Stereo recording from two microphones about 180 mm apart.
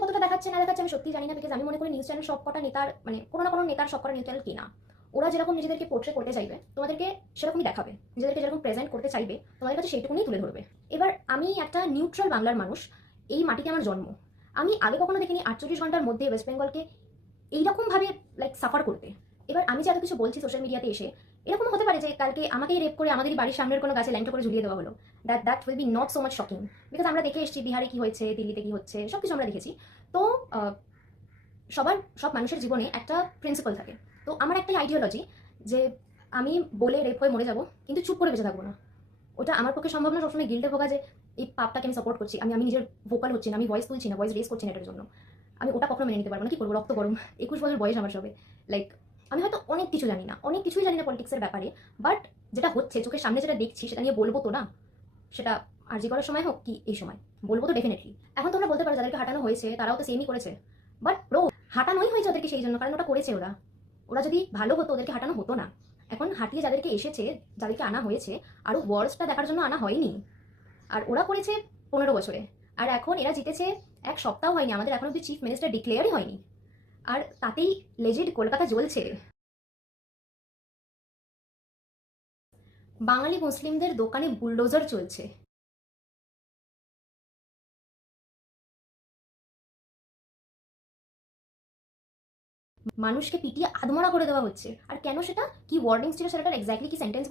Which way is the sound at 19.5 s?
15° left (ahead or behind).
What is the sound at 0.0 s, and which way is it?
A woman's voice, 15° left (ahead or behind).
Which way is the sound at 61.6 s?
15° left (ahead or behind).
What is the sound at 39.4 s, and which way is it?
Speech, 15° left (ahead or behind).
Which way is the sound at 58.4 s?
15° left (ahead or behind).